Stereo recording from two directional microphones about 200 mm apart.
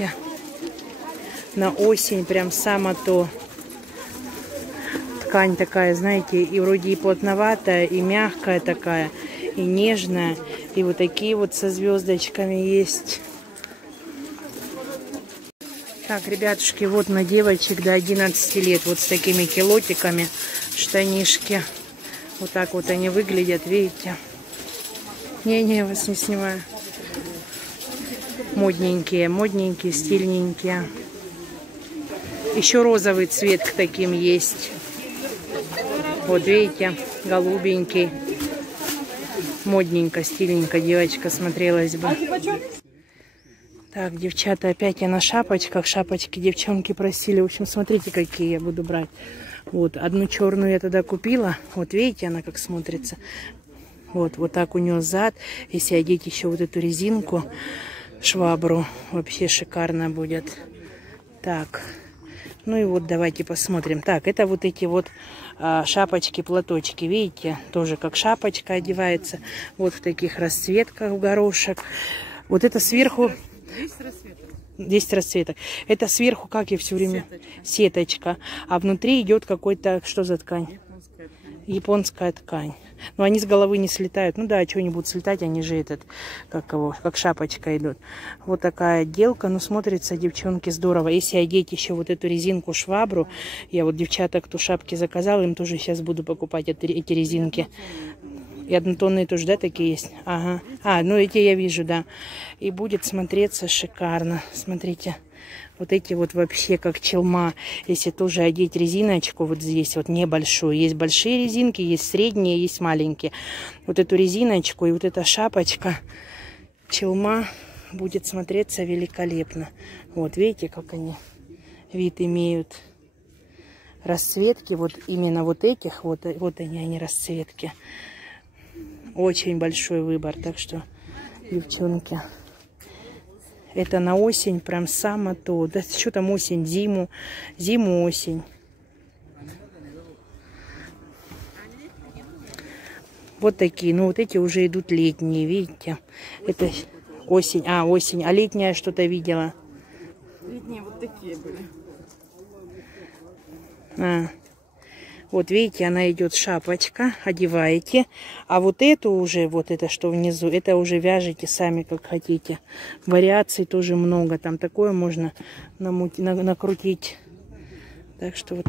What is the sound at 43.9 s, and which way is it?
Speech, centre (ahead or behind).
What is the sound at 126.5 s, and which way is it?
A woman's voice, 10° right (ahead or behind).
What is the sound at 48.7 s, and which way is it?
Speech, 25° right (ahead or behind).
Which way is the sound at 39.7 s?
Centre (ahead or behind).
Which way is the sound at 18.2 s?
5° right (ahead or behind).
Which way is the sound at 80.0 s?
10° right (ahead or behind).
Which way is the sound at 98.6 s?
5° right (ahead or behind).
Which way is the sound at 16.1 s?
Centre (ahead or behind).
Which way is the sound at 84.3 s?
10° right (ahead or behind).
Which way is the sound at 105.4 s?
5° right (ahead or behind).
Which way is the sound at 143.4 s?
Centre (ahead or behind).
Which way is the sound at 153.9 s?
Centre (ahead or behind).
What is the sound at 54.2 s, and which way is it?
Speech, 10° left (ahead or behind).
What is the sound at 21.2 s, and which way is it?
Speech, centre (ahead or behind).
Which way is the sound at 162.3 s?
25° right (ahead or behind).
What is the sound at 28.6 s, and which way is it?
Speech, 5° right (ahead or behind).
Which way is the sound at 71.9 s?
15° right (ahead or behind).